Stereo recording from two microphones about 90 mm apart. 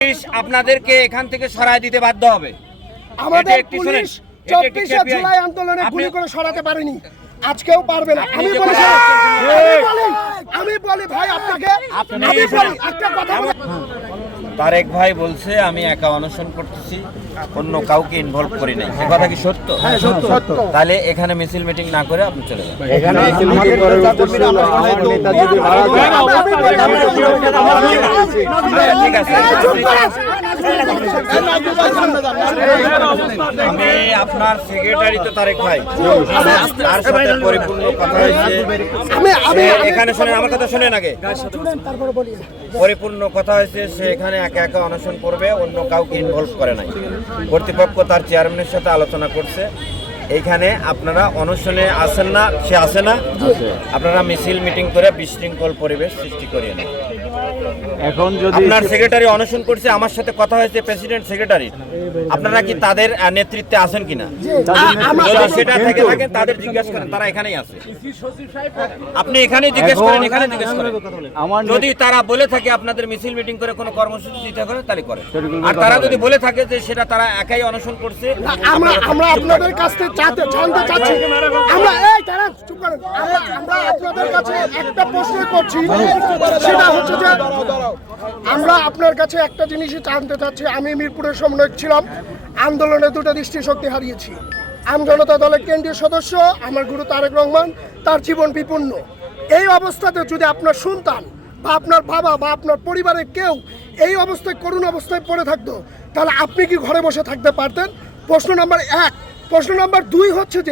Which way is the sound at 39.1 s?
5° left (ahead or behind).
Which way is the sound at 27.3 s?
40° left (ahead or behind).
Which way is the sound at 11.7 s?
50° left (ahead or behind).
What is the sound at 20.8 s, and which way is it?
Speech, 40° left (ahead or behind).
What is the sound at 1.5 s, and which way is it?
Speech, 50° left (ahead or behind).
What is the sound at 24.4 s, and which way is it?
Speech, 35° left (ahead or behind).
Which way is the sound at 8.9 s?
30° left (ahead or behind).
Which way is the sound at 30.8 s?
Centre (ahead or behind).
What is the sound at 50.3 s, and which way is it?
Speech, 30° left (ahead or behind).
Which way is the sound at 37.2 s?
25° left (ahead or behind).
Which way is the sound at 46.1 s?
30° left (ahead or behind).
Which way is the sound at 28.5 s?
25° left (ahead or behind).